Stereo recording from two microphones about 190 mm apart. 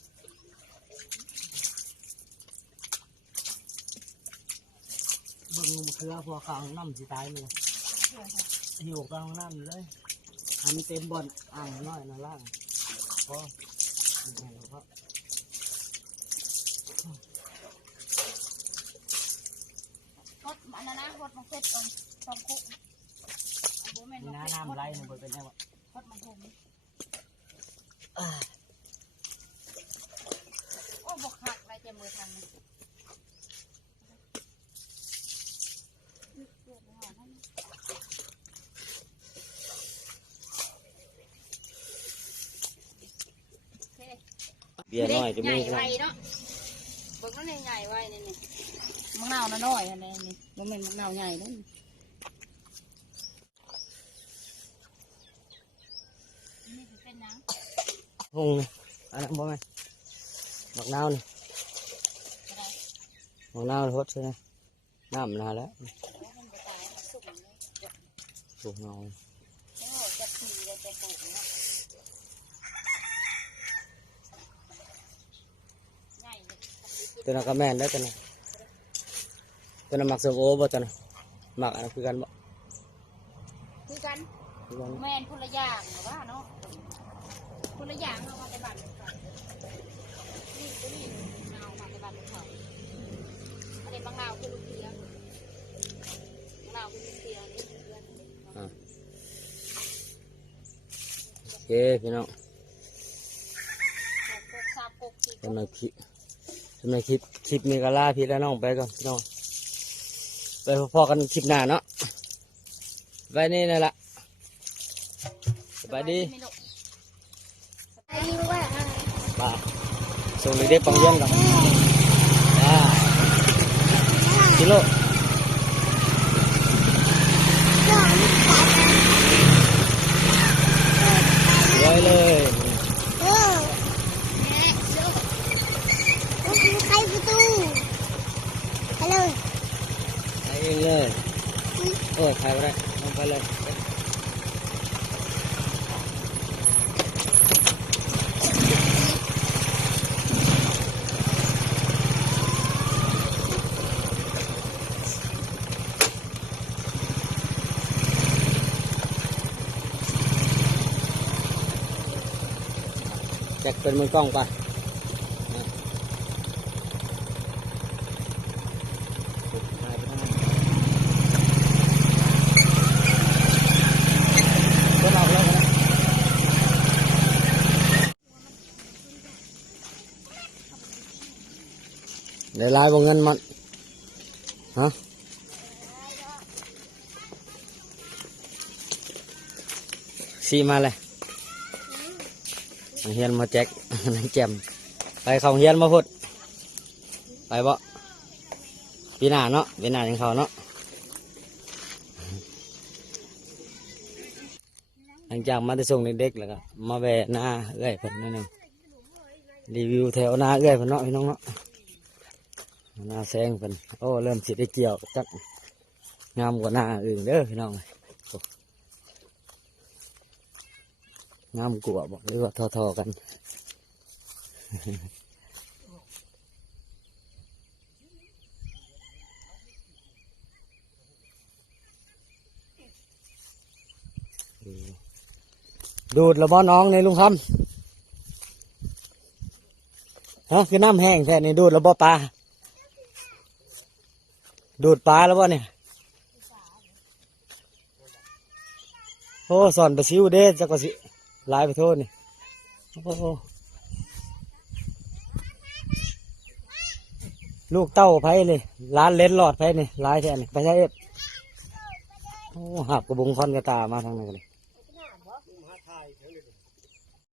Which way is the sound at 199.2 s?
Centre (ahead or behind).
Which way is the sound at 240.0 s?
25° right (ahead or behind).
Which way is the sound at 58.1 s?
25° left (ahead or behind).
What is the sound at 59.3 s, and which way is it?
Speech, 15° left (ahead or behind).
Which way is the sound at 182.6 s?
20° right (ahead or behind).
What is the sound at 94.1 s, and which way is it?
Music, 10° left (ahead or behind).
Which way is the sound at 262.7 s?
5° right (ahead or behind).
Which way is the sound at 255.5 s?
40° right (ahead or behind).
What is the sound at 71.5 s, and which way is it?
Snake, 15° left (ahead or behind).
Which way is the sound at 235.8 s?
25° right (ahead or behind).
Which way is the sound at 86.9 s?
Centre (ahead or behind).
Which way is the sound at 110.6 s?
15° left (ahead or behind).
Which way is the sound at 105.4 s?
20° left (ahead or behind).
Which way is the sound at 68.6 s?
10° left (ahead or behind).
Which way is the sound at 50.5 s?
45° right (ahead or behind).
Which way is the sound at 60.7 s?
20° left (ahead or behind).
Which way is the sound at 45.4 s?
50° left (ahead or behind).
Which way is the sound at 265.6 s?
40° right (ahead or behind).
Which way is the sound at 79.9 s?
15° left (ahead or behind).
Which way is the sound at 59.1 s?
5° left (ahead or behind).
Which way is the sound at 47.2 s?
55° left (ahead or behind).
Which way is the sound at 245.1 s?
5° right (ahead or behind).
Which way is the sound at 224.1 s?
20° right (ahead or behind).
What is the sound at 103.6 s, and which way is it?
Fowl, 60° right (ahead or behind).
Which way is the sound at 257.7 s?
15° right (ahead or behind).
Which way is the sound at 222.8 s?
25° right (ahead or behind).